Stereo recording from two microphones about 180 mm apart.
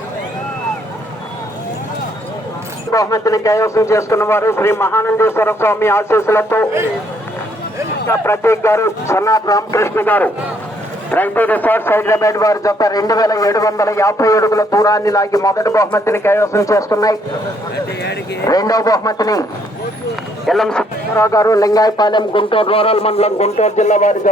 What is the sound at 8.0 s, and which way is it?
Speech, 15° left (ahead or behind).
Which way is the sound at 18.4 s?
20° left (ahead or behind).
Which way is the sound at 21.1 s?
15° left (ahead or behind).